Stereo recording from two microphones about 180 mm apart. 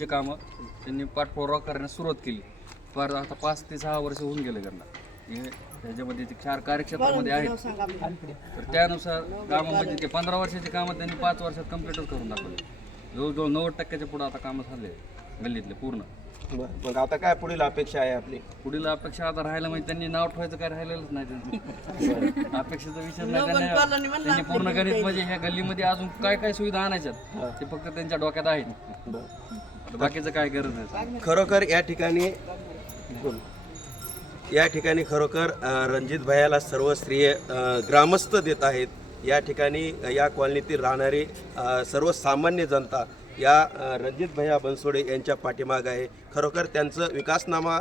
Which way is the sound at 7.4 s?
50° right (ahead or behind).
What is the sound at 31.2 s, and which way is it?
A man's voice, 5° right (ahead or behind).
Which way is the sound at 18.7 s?
10° left (ahead or behind).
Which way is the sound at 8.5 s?
20° left (ahead or behind).